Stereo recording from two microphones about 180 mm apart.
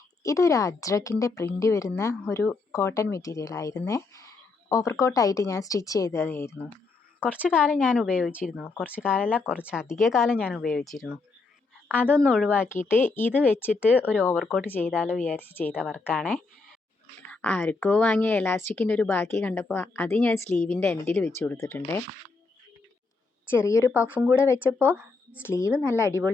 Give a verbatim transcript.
ഇതൊരു അജ്രക്കിൻ്റെ പ്രിൻ്റ് വരുന്ന ഒരു കോട്ടൺ മെറ്റീരിയൽ ആയിരുന്നേ. ഓവർകോട്ടായിട്ട് ഞാൻ സ്റ്റിച്ച് ചെയ്തതായിരുന്നു. കുറച്ച് കാലം ഞാൻ ഉപയോഗിച്ചിരുന്നു. കുറച്ച് കാലമല്ല, കുറച്ച് അധിക കാലം ഞാൻ ഉപയോഗിച്ചിരുന്നു. അതൊന്ന് ഒഴിവാക്കിയിട്ട് ഇത് വെച്ചിട്ട് ഒരു ഓവർകോട്ട് ചെയ്താലോ വിചാരിച്ച് ചെയ്ത വർക്കാണേ. ആർക്കോ വാങ്ങിയ എലാസ്റ്റിക്കിൻ്റെ ഒരു ബാക്കി കണ്ടപ്പോൾ അത് ഞാൻ സ്ലീവിൻ്റെ എൻഡിൽ വെച്ച് കൊടുത്തിട്ടുണ്ട്. ചെറിയൊരു പഫും കൂടെ വെച്ചപ്പോൾ സ്ലീവ് നല്ല അടിപൊളി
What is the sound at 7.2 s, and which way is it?
Speech, 5° right (ahead or behind).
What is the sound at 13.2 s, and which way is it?
Speech, 10° left (ahead or behind).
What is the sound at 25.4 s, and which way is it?
Speech, 15° left (ahead or behind).